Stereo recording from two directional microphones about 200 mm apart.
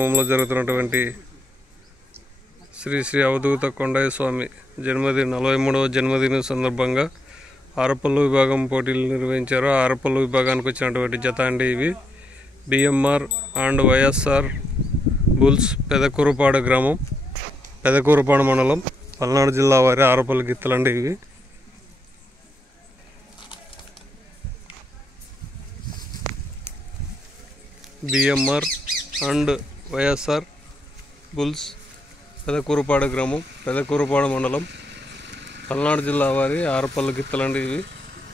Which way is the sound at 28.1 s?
5° right (ahead or behind).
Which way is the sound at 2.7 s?
5° right (ahead or behind).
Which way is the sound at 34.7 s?
60° right (ahead or behind).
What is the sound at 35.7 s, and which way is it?
Speech, 5° left (ahead or behind).